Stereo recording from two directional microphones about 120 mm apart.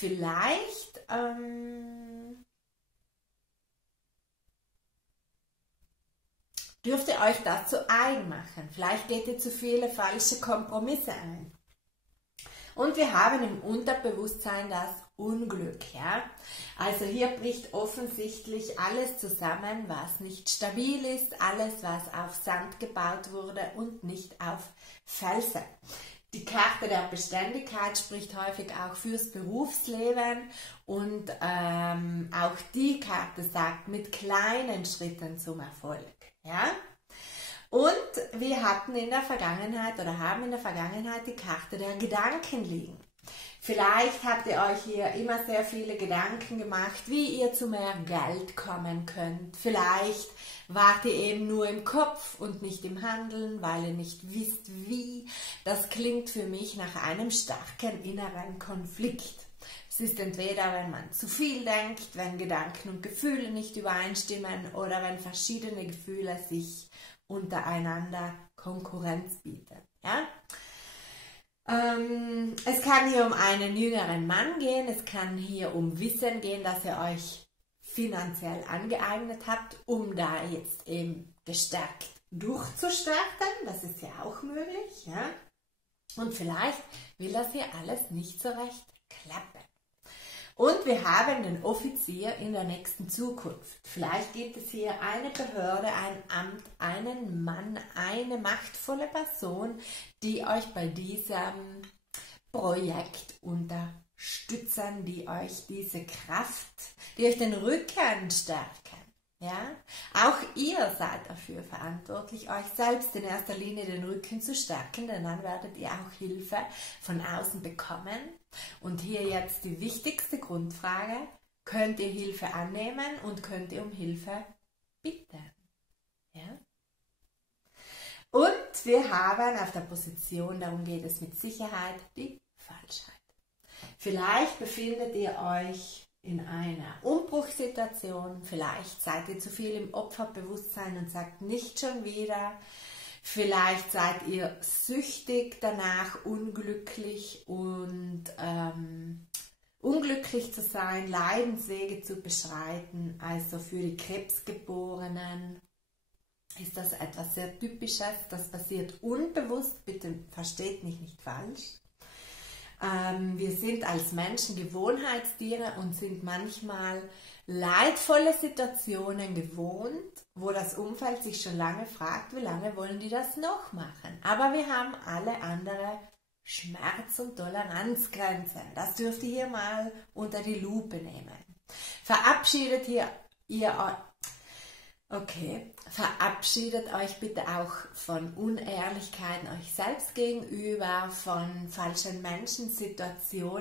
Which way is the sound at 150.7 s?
35° left (ahead or behind).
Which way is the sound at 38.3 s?
30° left (ahead or behind).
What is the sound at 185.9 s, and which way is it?
A woman's voice, 30° left (ahead or behind).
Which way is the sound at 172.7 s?
35° left (ahead or behind).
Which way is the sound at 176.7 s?
35° left (ahead or behind).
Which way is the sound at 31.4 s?
35° left (ahead or behind).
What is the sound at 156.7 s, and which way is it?
Speech, 30° left (ahead or behind).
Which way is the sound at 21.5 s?
35° left (ahead or behind).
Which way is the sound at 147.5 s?
55° left (ahead or behind).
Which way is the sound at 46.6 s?
35° left (ahead or behind).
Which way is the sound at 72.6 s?
30° left (ahead or behind).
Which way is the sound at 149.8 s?
35° left (ahead or behind).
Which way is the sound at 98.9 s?
25° left (ahead or behind).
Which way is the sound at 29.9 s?
35° left (ahead or behind).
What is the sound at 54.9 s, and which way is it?
A woman's voice, 35° left (ahead or behind).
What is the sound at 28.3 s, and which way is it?
Speech, 40° left (ahead or behind).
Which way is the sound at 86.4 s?
35° left (ahead or behind).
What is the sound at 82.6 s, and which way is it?
Speech, 20° left (ahead or behind).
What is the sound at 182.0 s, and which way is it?
A woman's voice, 30° left (ahead or behind).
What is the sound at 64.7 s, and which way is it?
A woman's voice, 35° left (ahead or behind).